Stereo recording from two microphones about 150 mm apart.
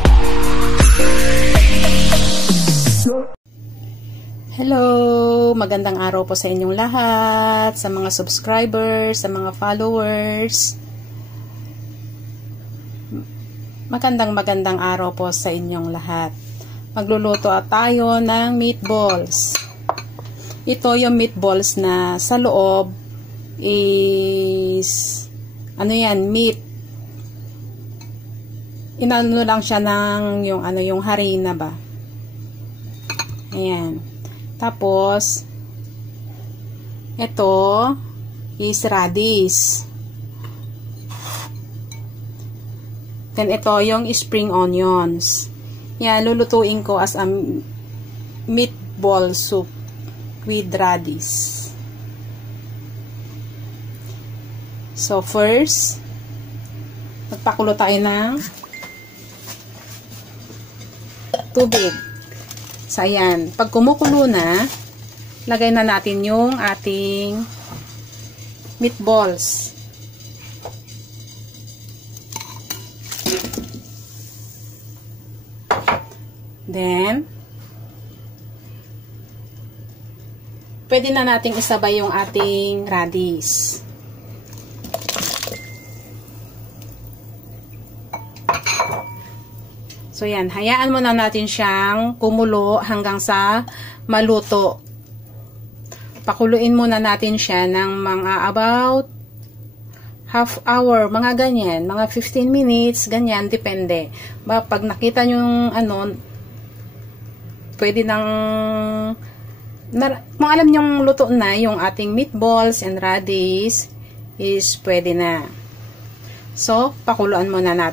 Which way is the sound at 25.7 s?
25° left (ahead or behind).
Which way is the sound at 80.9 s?
40° right (ahead or behind).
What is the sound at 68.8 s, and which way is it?
Speech, 25° right (ahead or behind).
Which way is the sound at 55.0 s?
25° left (ahead or behind).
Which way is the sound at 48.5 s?
20° left (ahead or behind).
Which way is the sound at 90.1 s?
Centre (ahead or behind).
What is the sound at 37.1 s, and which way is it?
A woman's voice, 25° left (ahead or behind).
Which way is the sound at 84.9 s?
10° left (ahead or behind).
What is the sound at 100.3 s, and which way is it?
Speech, 10° left (ahead or behind).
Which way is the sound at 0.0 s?
Centre (ahead or behind).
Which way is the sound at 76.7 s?
25° right (ahead or behind).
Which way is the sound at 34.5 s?
25° left (ahead or behind).